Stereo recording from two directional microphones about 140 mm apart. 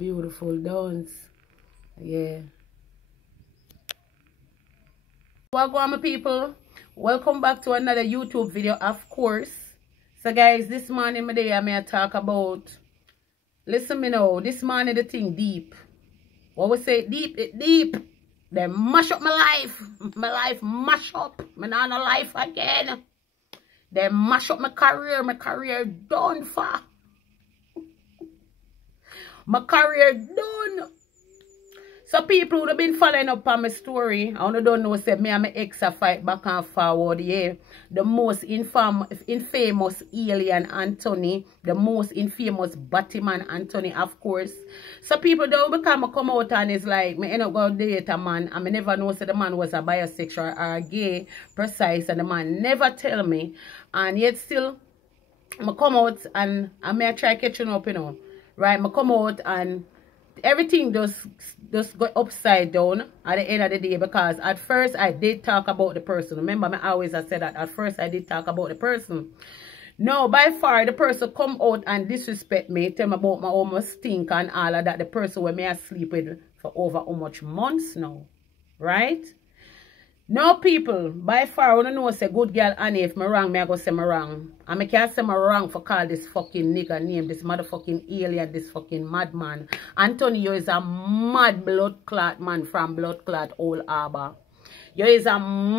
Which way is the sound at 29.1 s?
10° right (ahead or behind).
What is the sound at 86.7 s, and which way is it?
Speech, 30° right (ahead or behind).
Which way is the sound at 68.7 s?
15° right (ahead or behind).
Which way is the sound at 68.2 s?
35° right (ahead or behind).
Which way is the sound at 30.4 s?
10° right (ahead or behind).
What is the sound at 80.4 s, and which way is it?
Speech, 10° right (ahead or behind).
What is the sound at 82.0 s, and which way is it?
Speech, 10° right (ahead or behind).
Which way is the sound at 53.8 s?
10° right (ahead or behind).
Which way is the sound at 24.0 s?
10° right (ahead or behind).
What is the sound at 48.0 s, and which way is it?
Speech, 10° right (ahead or behind).